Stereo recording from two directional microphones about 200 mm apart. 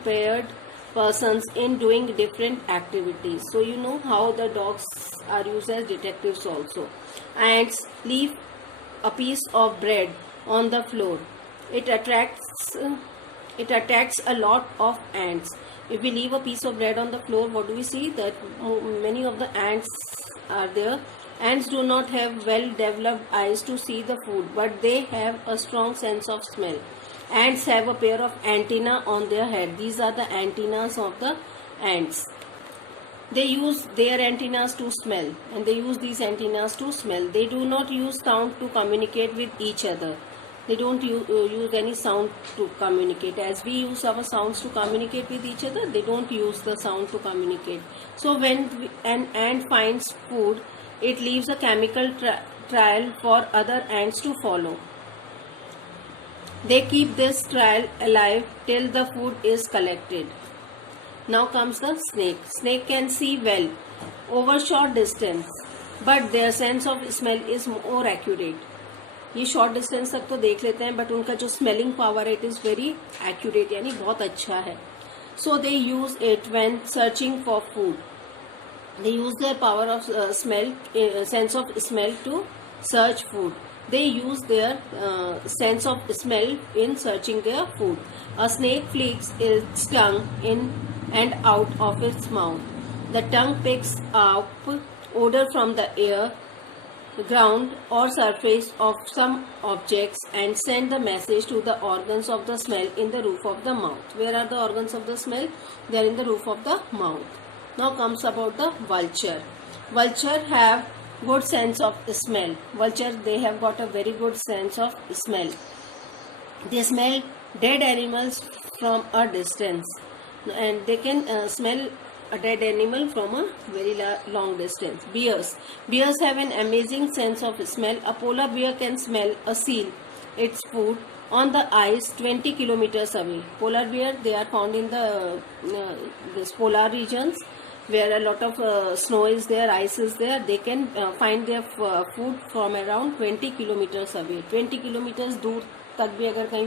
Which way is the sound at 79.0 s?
30° right (ahead or behind).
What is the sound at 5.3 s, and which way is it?
A woman's voice, 30° right (ahead or behind).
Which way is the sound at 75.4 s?
25° right (ahead or behind).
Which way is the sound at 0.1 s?
35° right (ahead or behind).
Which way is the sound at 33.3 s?
35° right (ahead or behind).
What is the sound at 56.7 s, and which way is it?
A woman's voice, 35° right (ahead or behind).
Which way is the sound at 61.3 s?
35° right (ahead or behind).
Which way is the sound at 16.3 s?
35° right (ahead or behind).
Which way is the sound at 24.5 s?
30° right (ahead or behind).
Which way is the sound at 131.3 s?
35° right (ahead or behind).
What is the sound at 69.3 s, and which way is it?
Speech, 30° right (ahead or behind).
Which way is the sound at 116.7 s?
35° right (ahead or behind).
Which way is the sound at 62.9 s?
30° right (ahead or behind).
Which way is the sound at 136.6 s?
30° right (ahead or behind).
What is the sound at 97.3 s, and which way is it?
Speech, 30° right (ahead or behind).